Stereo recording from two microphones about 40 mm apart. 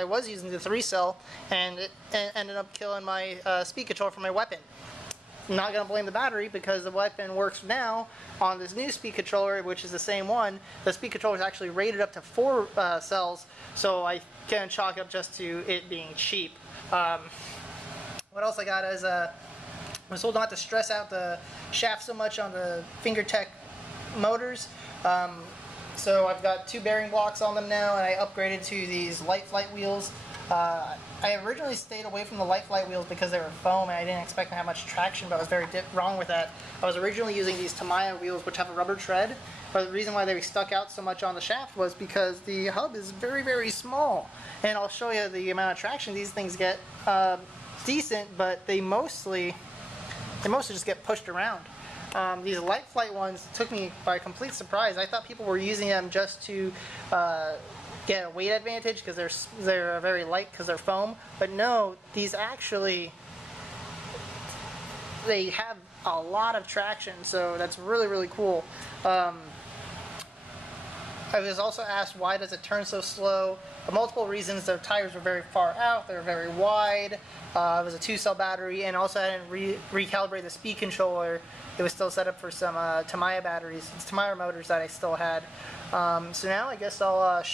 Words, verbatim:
I was using the three cell, and it ended up killing my uh, speed controller for my weapon. I'm not going to blame the battery because the weapon works now on this new speed controller, which is the same one. The speed controller is actually rated up to four uh, cells, so I can chalk up just to it being cheap. Um, what else I got is uh, I was told not to stress out the shaft so much on the FingerTech motors. Um, so I've got two bearing blocks on them now, and I upgraded to these Light Flight wheels. Uh, I originally stayed away from the Light Flight wheels because they were foam and I didn't expect to have much traction, but I was very wrong with that. I was originally using these Tamiya wheels, which have a rubber tread, but the reason why they stuck out so much on the shaft was because the hub is very, very small. And I'll show you the amount of traction these things get. Uh, decent, but they mostly, they mostly just get pushed around. Um, these Light Flight ones took me by complete surprise. I thought people were using them just to uh, get a weight advantage because they're they're very light because they're foam, but no, these actually they have a lot of traction, so that's really really cool. Um, I was also asked why does it turn so slow. For multiple reasons. The tires were very far out, they were very wide, uh, it was a two cell battery, and also I didn't re recalibrate the speed controller. It was still set up for some uh, Tamiya batteries, it's Tamiya motors that I still had. Um, so now I guess I'll uh,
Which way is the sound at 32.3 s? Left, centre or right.
Left.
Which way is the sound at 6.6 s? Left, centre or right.
Left.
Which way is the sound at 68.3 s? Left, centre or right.
Right.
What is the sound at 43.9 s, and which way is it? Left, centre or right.
Speech, left.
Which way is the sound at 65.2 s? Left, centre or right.
Right.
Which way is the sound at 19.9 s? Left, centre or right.
Centre.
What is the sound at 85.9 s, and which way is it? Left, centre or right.
Speech, centre.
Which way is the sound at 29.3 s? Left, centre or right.
Left.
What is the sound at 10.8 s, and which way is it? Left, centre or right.
A woman's voice, centre.